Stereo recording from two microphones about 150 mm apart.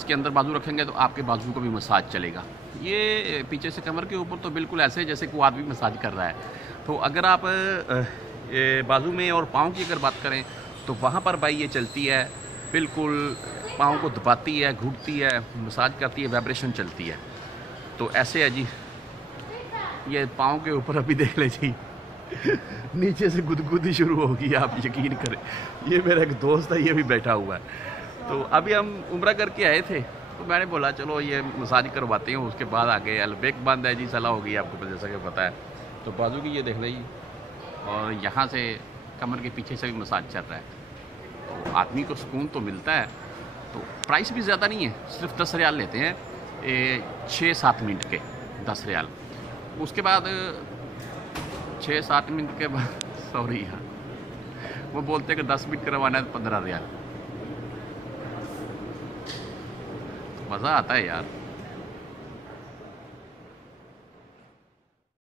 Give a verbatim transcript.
इसके अंदर बाजू रखेंगे तो आपके बाजू को भी मसाज चलेगा। ये पीछे से कमर के ऊपर तो बिल्कुल ऐसे जैसे कोई आदमी मसाज कर रहा है। तो अगर आप बाजू में और पाँव की अगर बात करें तो वहाँ पर भाई ये चलती है, बिल्कुल पाँव को दबाती है, घूटती है, मसाज करती है, वाइब्रेशन चलती है। तो ऐसे है जी, ये पाँव के ऊपर अभी देख ले जी नीचे से गुदगुदी शुरू होगी, आप यकीन करें। ये मेरा एक दोस्त है, ये भी बैठा हुआ है। तो अभी हम उम्रा करके आए थे तो मैंने बोला चलो ये मसाज करवाते हैं, उसके बाद आगे अलबेक बंद है जी, सलाह होगी आपको जैसा कि पता है। तो बाजू की ये देख रही और यहाँ से कमर के पीछे से भी मसाज चल रहा है, तो आदमी को सुकून तो मिलता है। तो प्राइस भी ज़्यादा नहीं है, सिर्फ दस रियाल लेते हैं छः सात मिनट के, दस रियाल। उसके बाद छः सात मिनट के बाद सॉरी हाँ वो बोलते हैं कि दस मिनट करवाना है तो पंद्रह रियाल। मज़ा आता है यार।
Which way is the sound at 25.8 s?
25° right (ahead or behind).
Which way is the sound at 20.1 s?
5° right (ahead or behind).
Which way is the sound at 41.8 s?
5° right (ahead or behind).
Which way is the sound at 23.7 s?
10° right (ahead or behind).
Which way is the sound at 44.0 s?
Centre (ahead or behind).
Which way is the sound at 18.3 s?
Centre (ahead or behind).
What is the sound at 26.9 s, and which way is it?
A man's voice, 10° right (ahead or behind).